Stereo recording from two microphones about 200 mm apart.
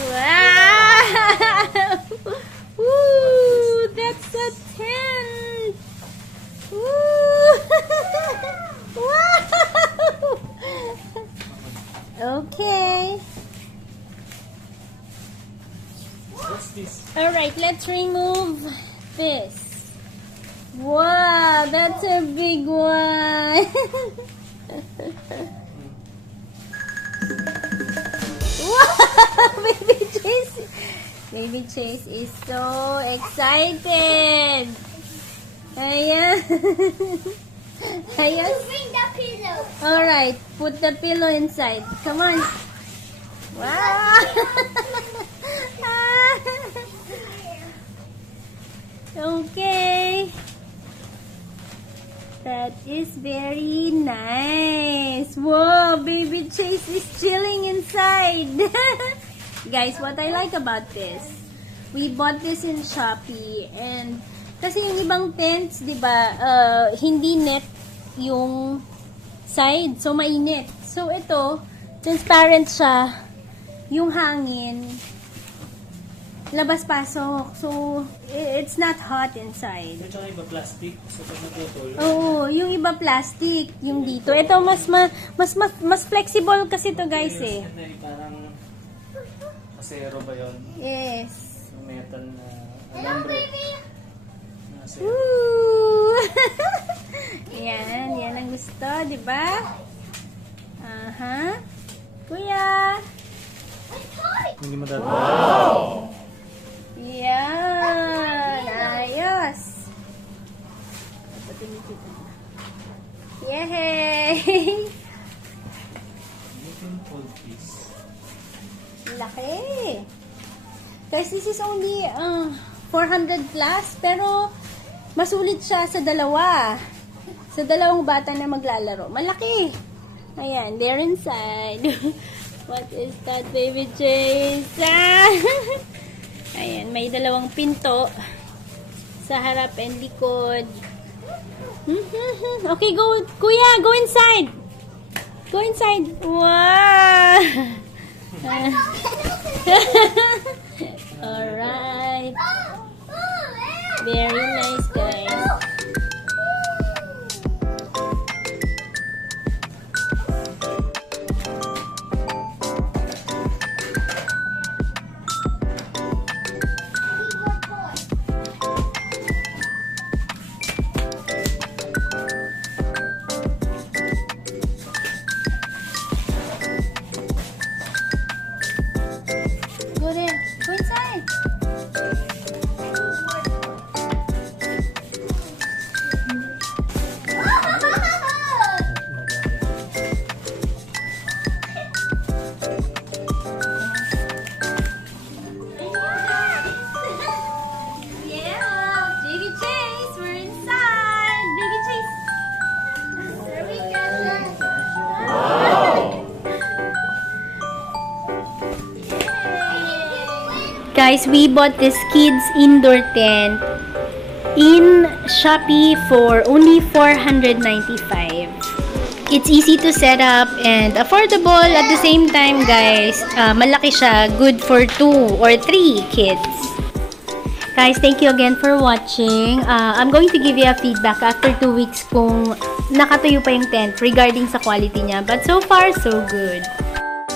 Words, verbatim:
Wow! Ooh, that's a tent! Ooh! Wow! Okay. What's this? Alright, let's remove this. Wow, that's a big one. Wow, Baby Chase. Baby Chase is so excited. Ayan. Ayan. Bring the pillow. Alright, put the pillow inside. Come on. Wow. Okay. That is very nice. Whoa, Baby Chase is chilling inside. Guys, what I like about this, we bought this in Shopee, and kasi yung ibang tents, di ba, uh, hindi net yung side, so mainit. So ito, transparent siya, yung hangin, labas-pasok. So, it's not hot inside. At saka iba plastic. So, pag natutol. Oo, yung iba plastic. Yung dito. Ito, mas ma, mas, mas mas flexible kasi to guys eh. Parang asero ba yun? Yes. Yung metal na alambre. Woo! Yan, yan ang gusto, di ba? Aha. Kuya! Hindi mo dati. Wow! Yan! Ayos! Yay! Laki! Guys, this is only uh, four hundred plus, pero masulit siya sa dalawa. Sa dalawang bata na maglalaro. Malaki! Ayan, they're inside. What is that, Baby Chase? Ayan, may dalawang pinto sa harap and likod. Okay, go, Kuya, go inside. Go inside. Wow! Alright. Very nice, guys. Guys, we bought this kids indoor tent in Shopee for only four hundred ninety-five. It's easy to set up and affordable at the same time, guys. Uh, malaki siya, good for two or three kids. Guys, thank you again for watching. Uh, I'm going to give you a feedback after two weeks kung nakatuyo pa yung tent regarding sa quality niya. But so far, so good.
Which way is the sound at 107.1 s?
10° left (ahead or behind).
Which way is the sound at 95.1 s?
10° left (ahead or behind).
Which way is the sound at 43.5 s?
15° left (ahead or behind).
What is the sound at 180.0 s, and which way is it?
Music, 15° left (ahead or behind).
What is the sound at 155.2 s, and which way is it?
Music, centre (ahead or behind).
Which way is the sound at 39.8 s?
15° left (ahead or behind).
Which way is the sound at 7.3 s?
15° left (ahead or behind).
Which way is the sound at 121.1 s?
15° left (ahead or behind).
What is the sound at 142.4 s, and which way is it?
A woman's voice, 25° left (ahead or behind).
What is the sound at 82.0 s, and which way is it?
A woman's voice, 15° left (ahead or behind).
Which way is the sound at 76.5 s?
15° left (ahead or behind).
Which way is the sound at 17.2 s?
30° left (ahead or behind).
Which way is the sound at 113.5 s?
10° left (ahead or behind).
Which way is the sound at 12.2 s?
15° left (ahead or behind).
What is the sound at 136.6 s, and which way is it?
Speech, 35° left (ahead or behind).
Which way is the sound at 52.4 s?
10° left (ahead or behind).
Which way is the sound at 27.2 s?
Centre (ahead or behind).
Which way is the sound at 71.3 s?
15° left (ahead or behind).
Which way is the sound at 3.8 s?
5° left (ahead or behind).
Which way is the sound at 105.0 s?
Centre (ahead or behind).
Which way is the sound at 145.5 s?
30° left (ahead or behind).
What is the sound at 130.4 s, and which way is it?
Child singing, 15° left (ahead or behind).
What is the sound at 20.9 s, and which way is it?
Child singing, 20° left (ahead or behind).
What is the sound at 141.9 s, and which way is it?
Child singing, 25° left (ahead or behind).